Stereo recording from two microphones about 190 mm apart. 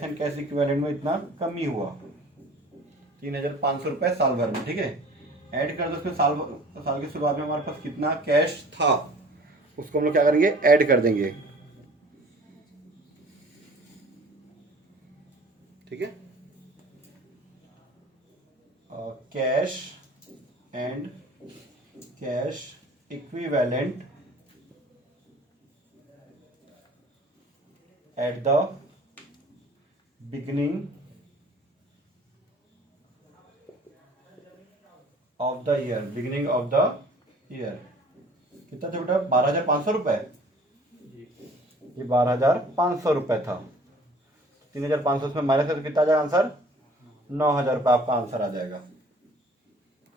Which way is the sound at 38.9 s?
45° right (ahead or behind).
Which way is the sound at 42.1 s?
20° right (ahead or behind).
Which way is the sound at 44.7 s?
20° right (ahead or behind).